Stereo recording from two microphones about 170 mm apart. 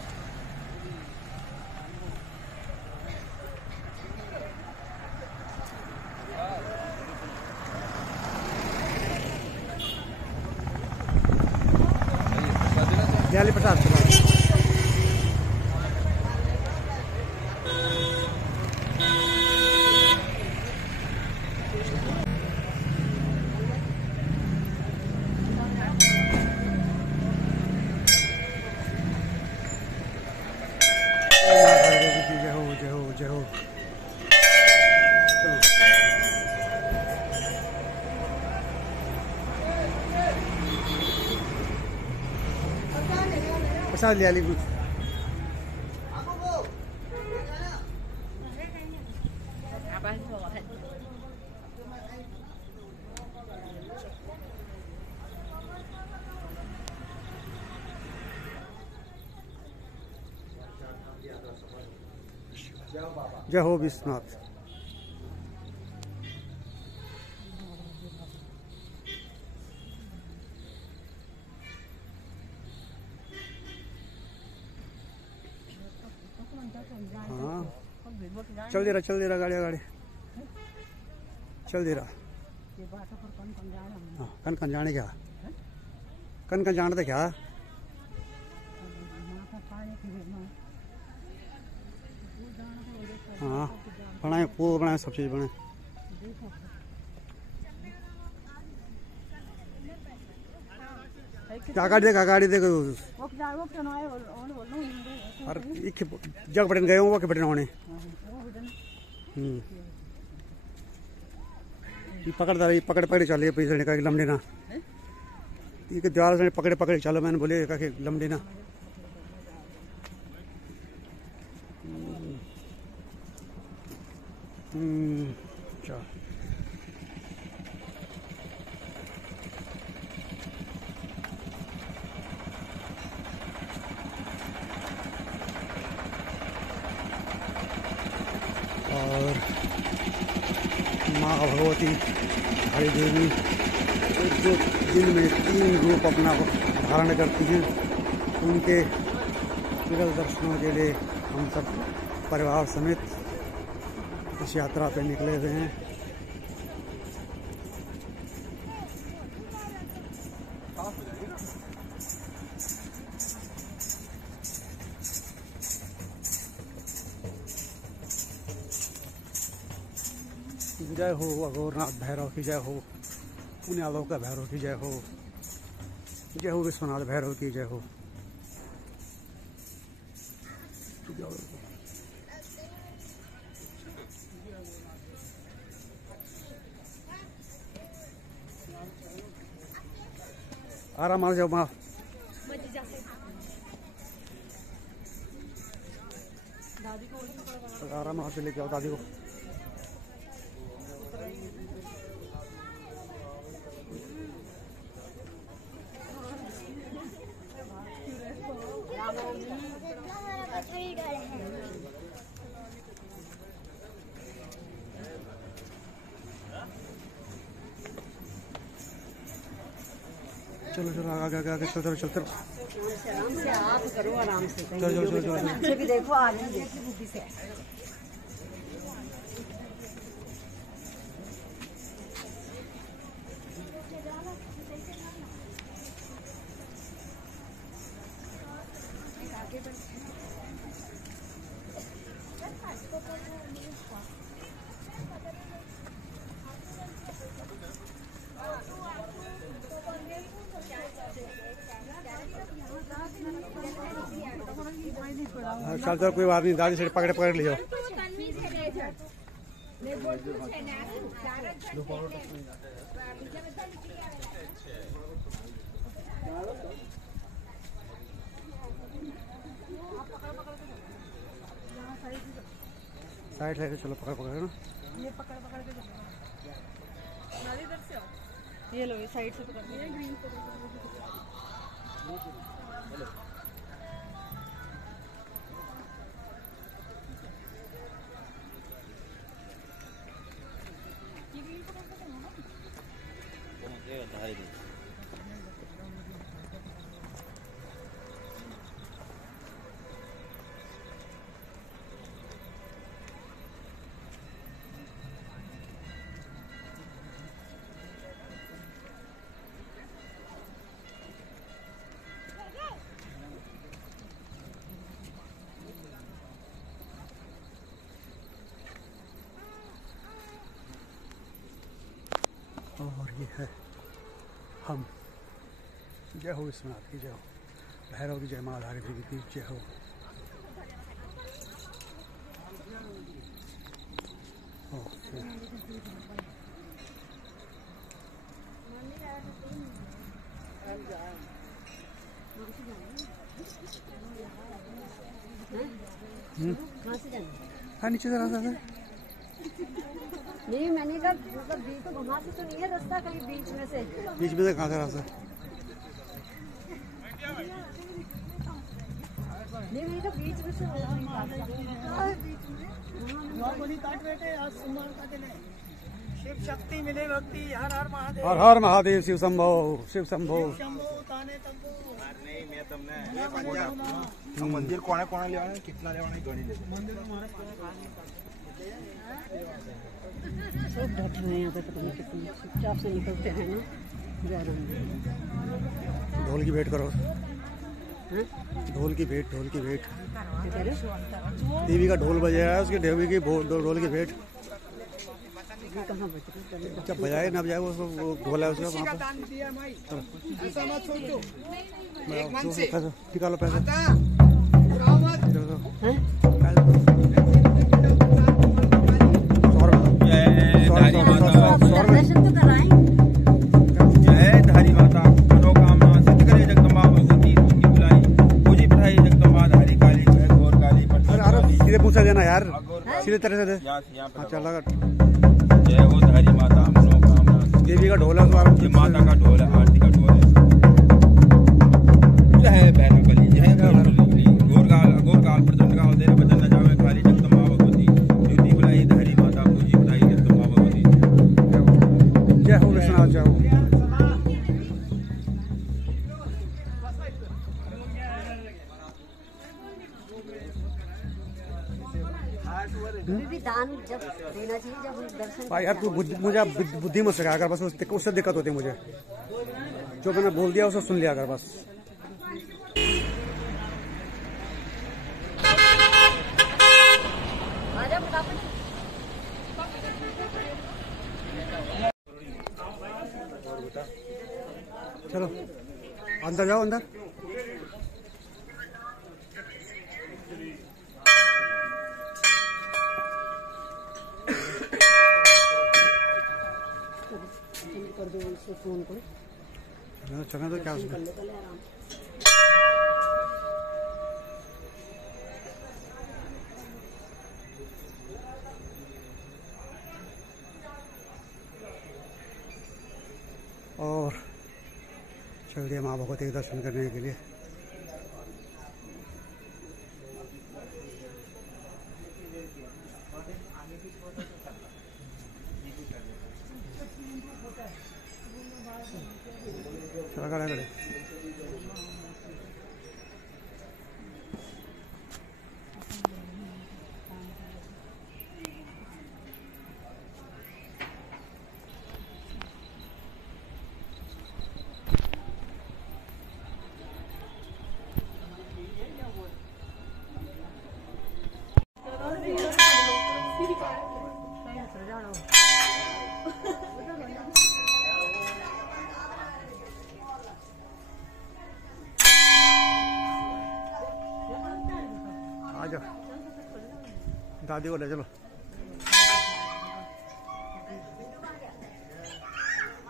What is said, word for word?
Jali pesat. Jauh, jauh, jauh. Pasal dia libut. Apa itu? Jauh Bisnath. हाँ चल दे रहा चल दे रहा गाड़ी गाड़ी चल दे रहा हाँ कन कन जाने क्या कन कन जाने थे क्या हाँ बनाए पुल बनाए सब चीज़ बने क्या गाड़ी दे क्या गाड़ी दे और एक जग बटन गए वो के बटन होने हम्म ये पकड़ता रही पकड़ पकड़ चल रही पैसे का लंबे ना ये द्वार से पकड़े पकड़े चलो मैंने बोले का लंबे ना हम्म चल और माँ भगवती हरि देवी जो जिनमें तीन रूप अपना धारण करती हैं उनके विरल दर्शनों के लिए हम सब परिवार समेत इस यात्रा पे निकले हुए हैं। जय हो अघोरनाथ भैरव की जय हो, पुण्यालोक का भैरव की जय हो, जय हो विश्वनाथ भैरव की जय हो। आराम आ जाओ माँ। आराम से लेके आओ दादी को। चलो चलो आगे आगे आगे चलते रहो चलते रहो। आराम से आप करो आराम से। चलो चलो चलो चलो अच्छे भी देखो आगे देखो बुद्धि से। चल चल कोई बात नहीं, दादी से पकड़ पकड़ लियो। साइड साइड चलो पकड़ पकड़ ना। ये पकड़ पकड़ के नाली इधर से आओ। ये लो ये साइड से पकड़ ये ग्रीन पकड़। और ये है हम। जय हो विश्वनाथ की जय हो, भैरव की जय, माँ धारी देवी की जय हो। हाँ नीचे से रास्ता है नहीं, मैंने कहा मतलब बीच तो वहाँ से तो नहीं है रास्ता, कहीं बीच में से बीच में से कहाँ से रास्ता नहीं, मैंने कहा बीच में से शिव शक्ति मिले भक्ति, हर हर महादेव, हर हर महादेव, शिव शंभो, शिव शंभो। मंदिर कोणा कोणा लेवाना, कितना लेवाना गणी ले मंदिर हमारे सब ढक रहे हैं यहाँ पे, पता नहीं कितने चुपचाप से निकलते हैं ना। ढोल की वेट करो, ढोल की वेट, ढोल की वेट, देवी का ढोल बज रहा है, उसकी देवी की ढोल की वेट कहाँ बज रही है, जब बजाए ना बजाए वो ढोल है उसका वहाँ पर। निकालो पैसा, दर्शन तो कराएं। जय धारी माता, मनोकामना सिद्ध करे जगदम्बा भगवती, उसकी बुलाई पूजी बढ़ाई जगदम्बा धारी काली, गौर काली। सीधे पूछा देना यार, सीधे तरह से हाँ चला। जय हो धारी माता, मनोकामना देवी का ढोल है, माता का ढोल है, आरती का ढोल है। जय भैरव बली, जय भैरव बली, गौर काल गौर काल प्रचंड काल तेरे बचन न जावे खाली, जगदम्बा भगवती ज्योति बुलाई धारी माता, पूजी बढ़ाई जगदम्बा भगवती। जय हो विश्वनाथ, जय हो। भी दान जब देना चाहिए, जब दर्शन भाई यार तू मुझे बुद्धि मत सिखाया कर बस, उससे दिक्कत होती है मुझे, जो मैंने बोल दिया उसे सुन लिया कर बस। चलो अंदर जाओ, अंदर कर दो उसको फोन को, चलना तो क्या उसमें और चल दिया माँ भगवती के दर्शन करने के लिए। चला खड़ा खड़े दादी को ले चलो।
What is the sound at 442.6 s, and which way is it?
Music, 40° right (ahead or behind).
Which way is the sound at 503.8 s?
15° left (ahead or behind).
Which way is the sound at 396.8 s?
Centre (ahead or behind).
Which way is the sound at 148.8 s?
35° right (ahead or behind).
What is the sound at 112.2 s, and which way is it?
A man's voice, 35° left (ahead or behind).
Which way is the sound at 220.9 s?
15° left (ahead or behind).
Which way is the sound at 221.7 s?
Centre (ahead or behind).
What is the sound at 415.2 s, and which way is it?
Music, centre (ahead or behind).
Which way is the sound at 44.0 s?
20° left (ahead or behind).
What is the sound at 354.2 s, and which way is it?
Speech, centre (ahead or behind).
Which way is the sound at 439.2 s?
15° left (ahead or behind).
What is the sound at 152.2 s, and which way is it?
Speech, 20° left (ahead or behind).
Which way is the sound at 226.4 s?
Centre (ahead or behind).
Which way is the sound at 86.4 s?
15° left (ahead or behind).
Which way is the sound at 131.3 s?
20° right (ahead or behind).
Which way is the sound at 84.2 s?
20° left (ahead or behind).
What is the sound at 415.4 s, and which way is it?
Music, 15° left (ahead or behind).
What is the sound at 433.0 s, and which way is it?
Music, 60° right (ahead or behind).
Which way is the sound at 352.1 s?
20° right (ahead or behind).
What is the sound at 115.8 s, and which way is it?
A man's voice, 15° left (ahead or behind).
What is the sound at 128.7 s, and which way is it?
Vehicle, 20° right (ahead or behind).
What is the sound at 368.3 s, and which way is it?
A man's voice, 10° left (ahead or behind).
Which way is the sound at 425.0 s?
15° left (ahead or behind).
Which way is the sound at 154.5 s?
20° left (ahead or behind).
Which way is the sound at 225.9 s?
20° left (ahead or behind).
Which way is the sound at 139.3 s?
35° right (ahead or behind).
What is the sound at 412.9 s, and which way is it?
Music, 20° left (ahead or behind).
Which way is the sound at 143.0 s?
65° right (ahead or behind).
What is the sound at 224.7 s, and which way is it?
Speech, centre (ahead or behind).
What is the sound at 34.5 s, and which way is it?
Bell, centre (ahead or behind).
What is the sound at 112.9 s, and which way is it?
A man's voice, 20° left (ahead or behind).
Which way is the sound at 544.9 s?
Centre (ahead or behind).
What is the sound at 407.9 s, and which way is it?
Music, 20° left (ahead or behind).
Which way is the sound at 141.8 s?
65° right (ahead or behind).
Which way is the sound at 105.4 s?
15° left (ahead or behind).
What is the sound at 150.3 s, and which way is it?
Speech, 15° left (ahead or behind).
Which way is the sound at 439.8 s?
Centre (ahead or behind).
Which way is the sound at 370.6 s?
60° right (ahead or behind).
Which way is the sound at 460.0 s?
20° left (ahead or behind).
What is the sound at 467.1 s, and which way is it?
Vehicle, 20° left (ahead or behind).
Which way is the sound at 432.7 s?
40° right (ahead or behind).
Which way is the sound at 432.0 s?
20° right (ahead or behind).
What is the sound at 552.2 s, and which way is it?
Church bell, 40° right (ahead or behind).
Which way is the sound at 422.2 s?
10° left (ahead or behind).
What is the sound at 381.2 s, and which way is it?
Speech, 40° right (ahead or behind).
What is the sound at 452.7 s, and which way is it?
Speech, 20° left (ahead or behind).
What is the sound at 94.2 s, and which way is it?
Speech, centre (ahead or behind).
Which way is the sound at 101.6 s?
20° left (ahead or behind).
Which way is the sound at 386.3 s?
Centre (ahead or behind).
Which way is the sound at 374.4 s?
20° left (ahead or behind).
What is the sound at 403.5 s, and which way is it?
Speech, 65° right (ahead or behind).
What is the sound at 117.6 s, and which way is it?
A man's voice, 5° left (ahead or behind).